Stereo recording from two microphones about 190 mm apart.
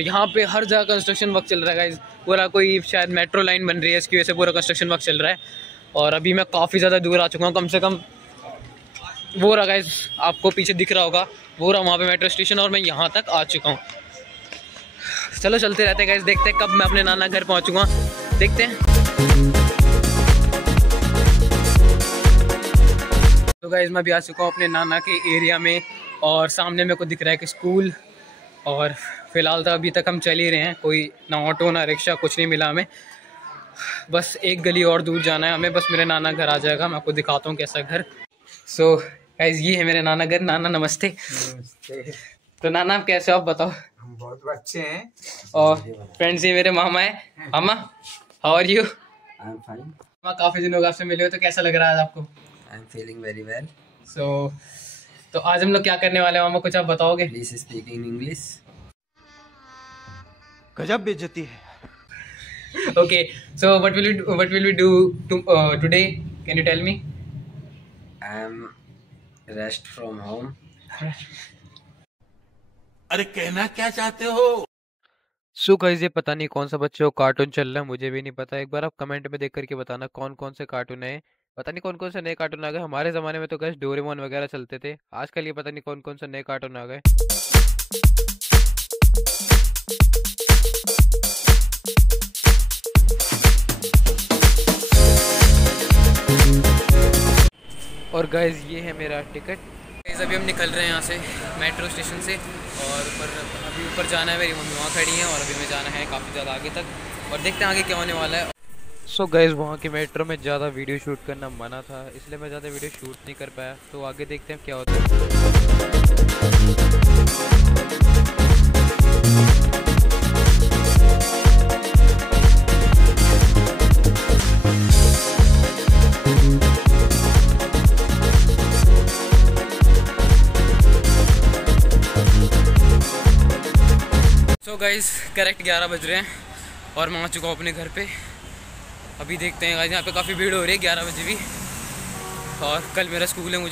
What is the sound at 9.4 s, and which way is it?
Speech, 10° left (ahead or behind).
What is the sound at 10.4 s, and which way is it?
A man's voice, 30° left (ahead or behind).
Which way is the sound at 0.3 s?
15° right (ahead or behind).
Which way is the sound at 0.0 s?
Centre (ahead or behind).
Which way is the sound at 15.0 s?
10° left (ahead or behind).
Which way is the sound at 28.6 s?
10° left (ahead or behind).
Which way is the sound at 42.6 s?
5° left (ahead or behind).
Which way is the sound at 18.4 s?
5° left (ahead or behind).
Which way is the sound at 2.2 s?
5° left (ahead or behind).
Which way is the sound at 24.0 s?
15° left (ahead or behind).